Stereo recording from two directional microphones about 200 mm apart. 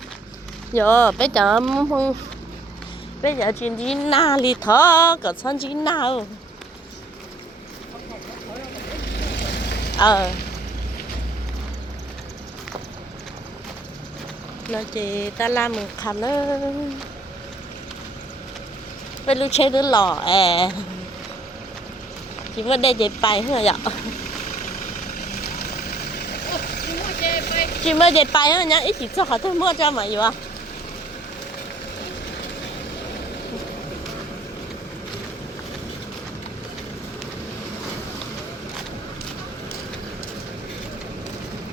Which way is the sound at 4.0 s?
30° left (ahead or behind).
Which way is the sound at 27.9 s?
30° left (ahead or behind).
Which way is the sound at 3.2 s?
20° left (ahead or behind).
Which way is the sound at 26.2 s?
50° left (ahead or behind).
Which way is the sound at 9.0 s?
60° left (ahead or behind).